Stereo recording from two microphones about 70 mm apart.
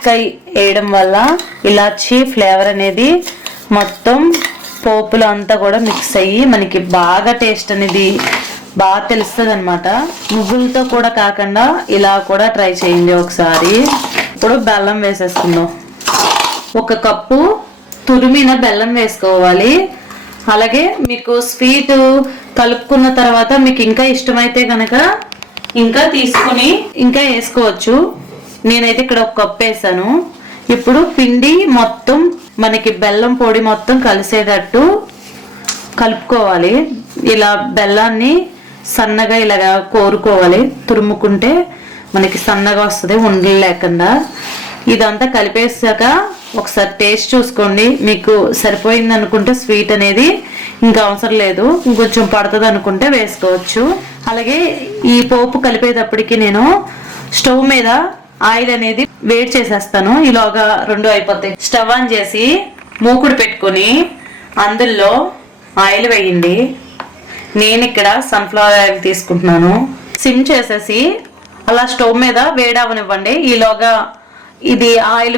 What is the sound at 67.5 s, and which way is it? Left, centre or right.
Speech, left.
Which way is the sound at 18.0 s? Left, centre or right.
Left.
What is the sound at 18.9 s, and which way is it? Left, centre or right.
A woman's voice, left.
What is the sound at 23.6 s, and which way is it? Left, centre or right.
A woman's voice, left.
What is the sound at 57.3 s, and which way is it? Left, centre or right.
Speech, left.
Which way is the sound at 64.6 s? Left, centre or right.
Left.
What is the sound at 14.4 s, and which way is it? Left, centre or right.
Speech, left.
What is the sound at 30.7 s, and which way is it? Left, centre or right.
Speech, left.